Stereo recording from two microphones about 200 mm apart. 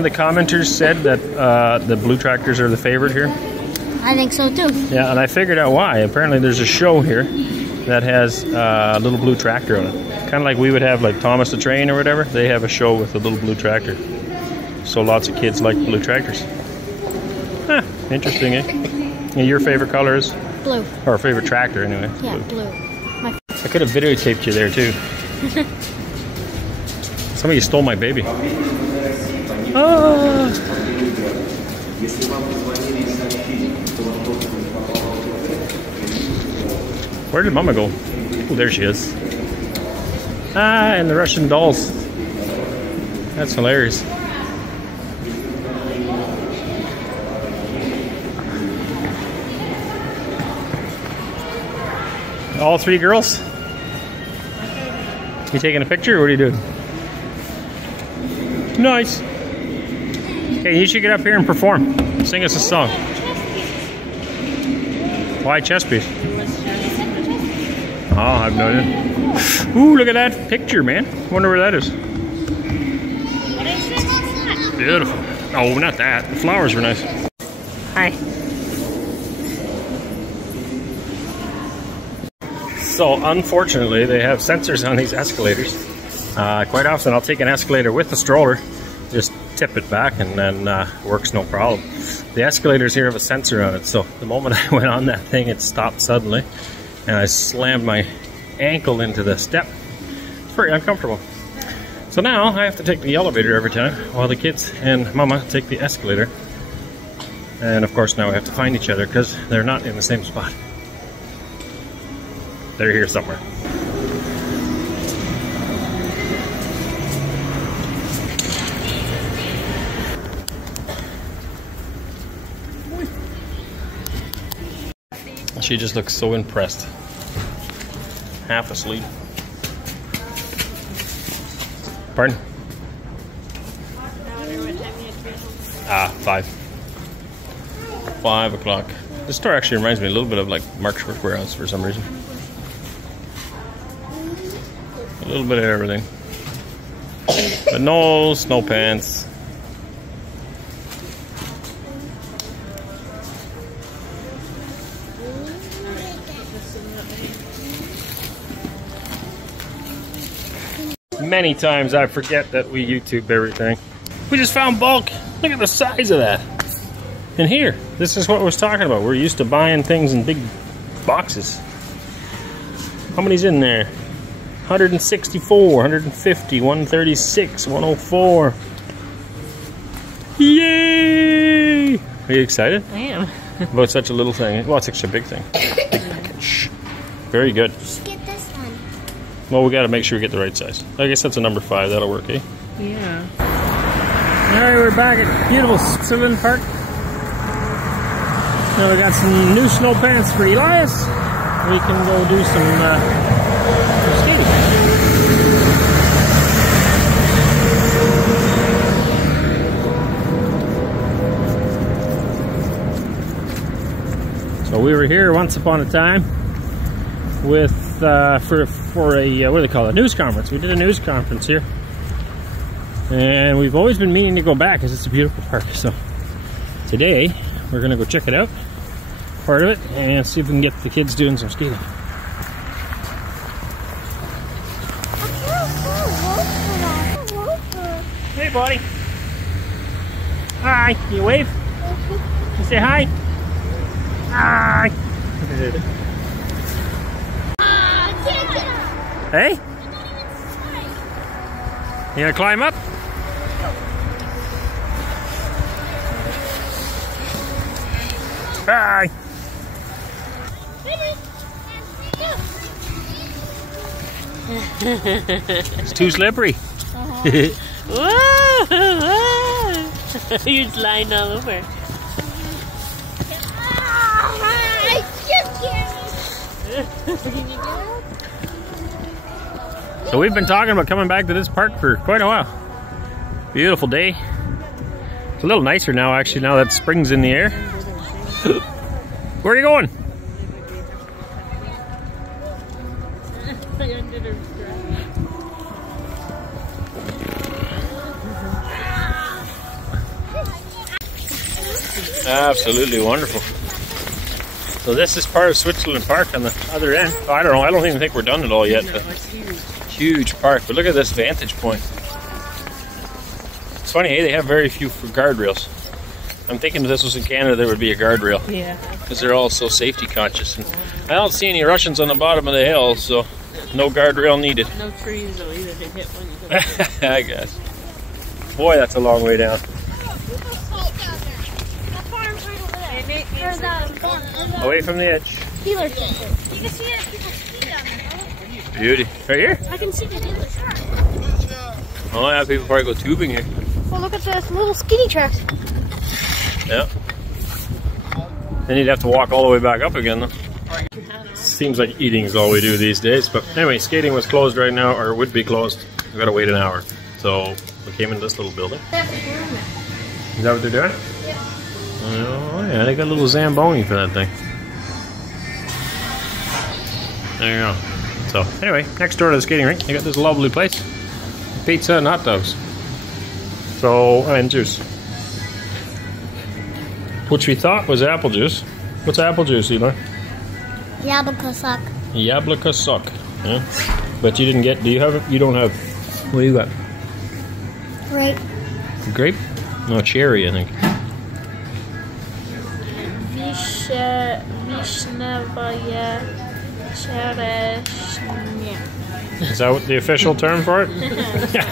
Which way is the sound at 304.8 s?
5° right (ahead or behind).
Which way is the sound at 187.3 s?
10° right (ahead or behind).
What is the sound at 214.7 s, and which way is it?
Speech, 20° right (ahead or behind).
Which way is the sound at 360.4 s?
15° right (ahead or behind).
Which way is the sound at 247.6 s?
35° right (ahead or behind).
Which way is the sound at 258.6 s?
5° right (ahead or behind).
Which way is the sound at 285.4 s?
10° right (ahead or behind).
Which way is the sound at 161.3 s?
Centre (ahead or behind).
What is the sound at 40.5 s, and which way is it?
Speech, 5° right (ahead or behind).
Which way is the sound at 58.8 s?
5° right (ahead or behind).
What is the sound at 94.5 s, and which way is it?
Speech, 10° right (ahead or behind).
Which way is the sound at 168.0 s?
20° right (ahead or behind).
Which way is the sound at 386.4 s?
15° left (ahead or behind).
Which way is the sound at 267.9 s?
25° right (ahead or behind).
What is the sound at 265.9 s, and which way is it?
Speech, 5° right (ahead or behind).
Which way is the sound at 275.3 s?
10° right (ahead or behind).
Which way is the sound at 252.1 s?
Centre (ahead or behind).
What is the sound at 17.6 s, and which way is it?
Speech, centre (ahead or behind).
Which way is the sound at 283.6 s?
10° right (ahead or behind).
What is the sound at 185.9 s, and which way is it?
Cough, 15° right (ahead or behind).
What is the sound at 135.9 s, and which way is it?
Speech, centre (ahead or behind).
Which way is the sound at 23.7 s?
5° left (ahead or behind).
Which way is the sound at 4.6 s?
5° right (ahead or behind).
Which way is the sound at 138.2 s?
5° right (ahead or behind).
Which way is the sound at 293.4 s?
60° left (ahead or behind).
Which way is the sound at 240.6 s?
5° right (ahead or behind).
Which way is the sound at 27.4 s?
15° right (ahead or behind).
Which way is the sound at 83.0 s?
5° right (ahead or behind).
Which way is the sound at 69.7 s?
5° right (ahead or behind).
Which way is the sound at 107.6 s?
10° right (ahead or behind).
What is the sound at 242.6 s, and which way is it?
Speech, 5° right (ahead or behind).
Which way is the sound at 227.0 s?
30° right (ahead or behind).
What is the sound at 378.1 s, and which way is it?
Speech, 10° left (ahead or behind).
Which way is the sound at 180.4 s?
5° right (ahead or behind).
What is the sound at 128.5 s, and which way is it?
Speech, centre (ahead or behind).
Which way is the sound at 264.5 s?
35° right (ahead or behind).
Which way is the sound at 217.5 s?
25° right (ahead or behind).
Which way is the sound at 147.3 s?
5° right (ahead or behind).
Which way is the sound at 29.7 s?
15° right (ahead or behind).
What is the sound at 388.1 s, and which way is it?
A child's voice, 30° left (ahead or behind).